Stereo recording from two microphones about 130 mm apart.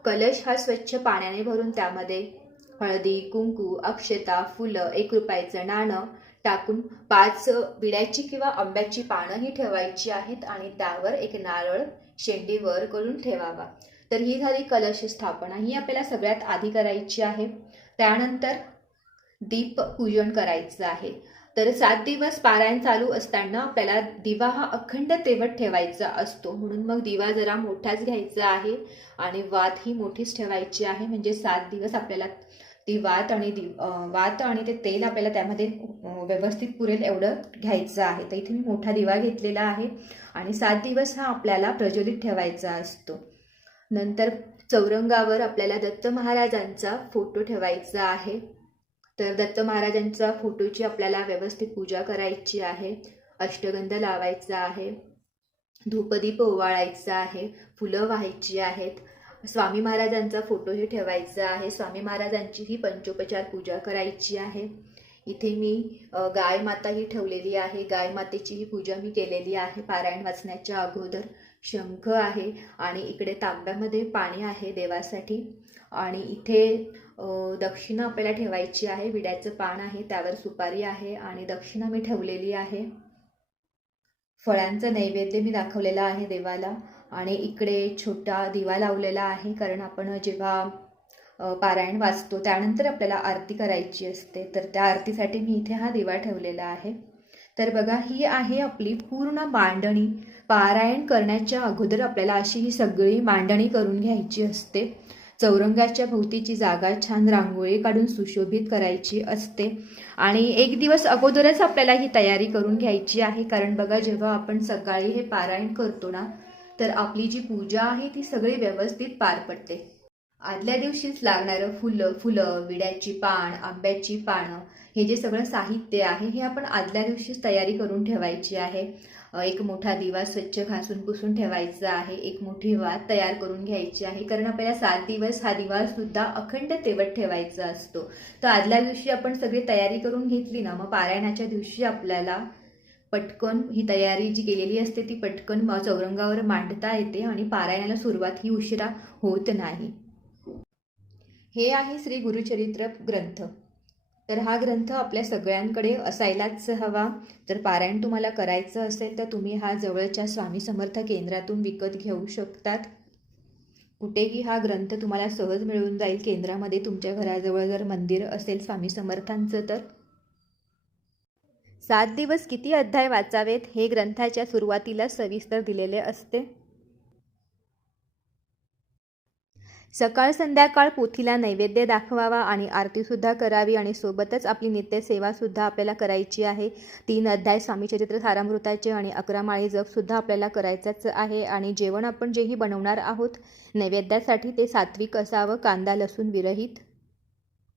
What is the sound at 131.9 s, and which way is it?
A woman's voice, 15° right (ahead or behind).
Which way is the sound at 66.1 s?
25° right (ahead or behind).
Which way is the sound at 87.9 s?
20° right (ahead or behind).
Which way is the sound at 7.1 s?
25° right (ahead or behind).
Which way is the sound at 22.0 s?
35° right (ahead or behind).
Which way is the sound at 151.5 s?
25° right (ahead or behind).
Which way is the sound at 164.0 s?
25° right (ahead or behind).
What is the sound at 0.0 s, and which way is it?
A woman's voice, 20° right (ahead or behind).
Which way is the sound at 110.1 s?
15° right (ahead or behind).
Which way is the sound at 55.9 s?
20° right (ahead or behind).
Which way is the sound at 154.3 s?
25° right (ahead or behind).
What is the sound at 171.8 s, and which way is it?
A woman's voice, 20° right (ahead or behind).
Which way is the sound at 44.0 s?
20° right (ahead or behind).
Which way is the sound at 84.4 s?
25° right (ahead or behind).